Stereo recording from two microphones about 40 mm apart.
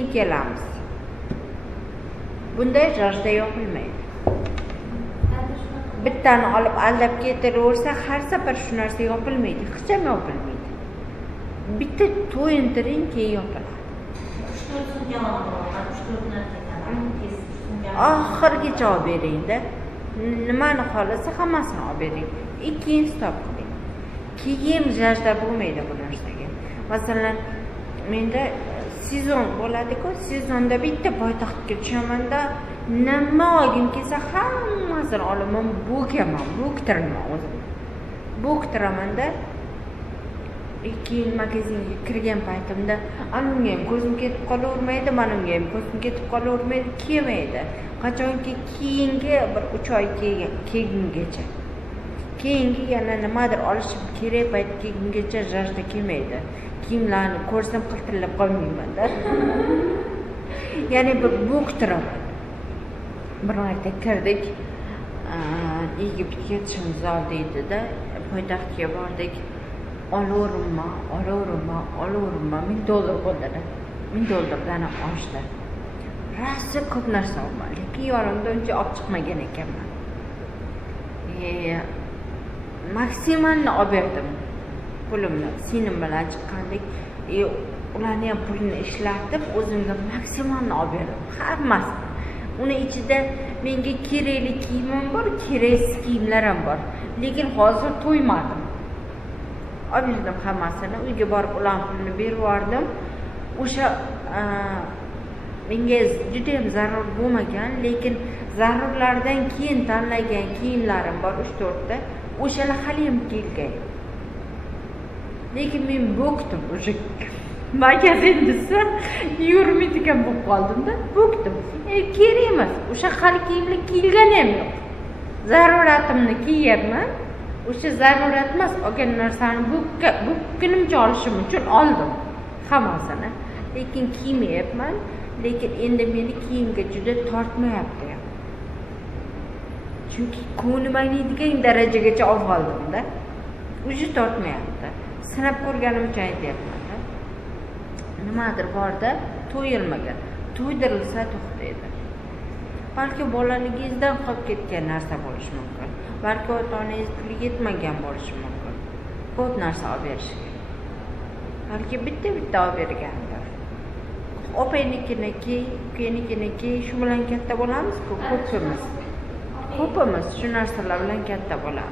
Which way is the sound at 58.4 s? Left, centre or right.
Centre.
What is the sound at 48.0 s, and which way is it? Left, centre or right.
A woman's voice, left.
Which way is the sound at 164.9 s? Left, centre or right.
Left.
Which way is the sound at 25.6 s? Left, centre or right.
Centre.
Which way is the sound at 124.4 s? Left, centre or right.
Centre.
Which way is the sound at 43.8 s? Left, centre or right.
Left.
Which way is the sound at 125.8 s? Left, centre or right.
Left.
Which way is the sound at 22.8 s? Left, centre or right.
Left.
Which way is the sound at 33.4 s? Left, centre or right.
Left.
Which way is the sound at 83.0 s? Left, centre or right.
Left.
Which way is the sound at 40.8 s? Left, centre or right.
Centre.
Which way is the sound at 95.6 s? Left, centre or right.
Left.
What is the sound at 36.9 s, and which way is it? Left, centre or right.
A man's voice, centre.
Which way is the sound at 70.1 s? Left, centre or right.
Left.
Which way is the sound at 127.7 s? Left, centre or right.
Left.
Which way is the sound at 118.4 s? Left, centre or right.
Left.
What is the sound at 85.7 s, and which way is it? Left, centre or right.
Speech, centre.